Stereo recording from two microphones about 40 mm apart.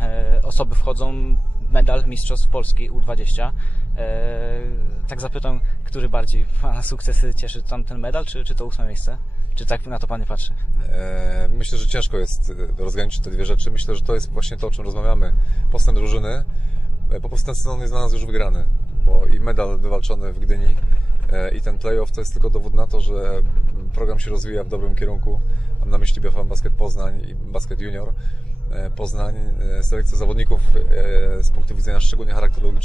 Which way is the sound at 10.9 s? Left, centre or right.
Left.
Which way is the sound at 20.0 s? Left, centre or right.
Centre.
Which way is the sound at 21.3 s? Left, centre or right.
Left.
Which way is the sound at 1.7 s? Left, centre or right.
Left.